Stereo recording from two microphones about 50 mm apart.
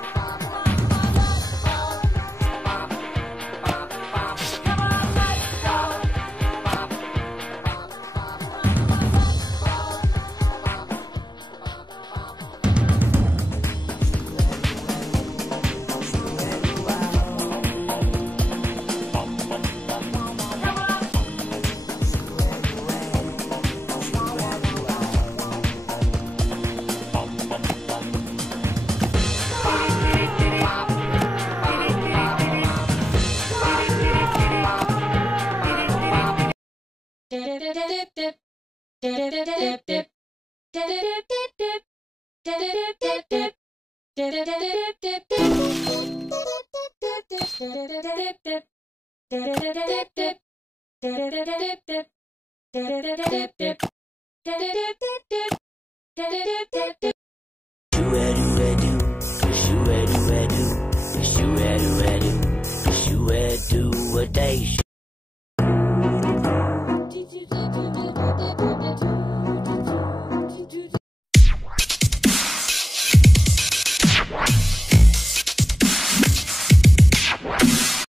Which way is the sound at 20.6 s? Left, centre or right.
Left.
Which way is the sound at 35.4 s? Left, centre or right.
Right.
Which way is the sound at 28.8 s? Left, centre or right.
Centre.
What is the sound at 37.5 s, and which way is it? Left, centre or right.
Music, centre.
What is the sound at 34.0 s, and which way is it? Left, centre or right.
Music, right.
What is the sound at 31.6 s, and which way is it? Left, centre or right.
Music, right.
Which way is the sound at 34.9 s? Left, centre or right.
Right.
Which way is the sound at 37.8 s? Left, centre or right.
Centre.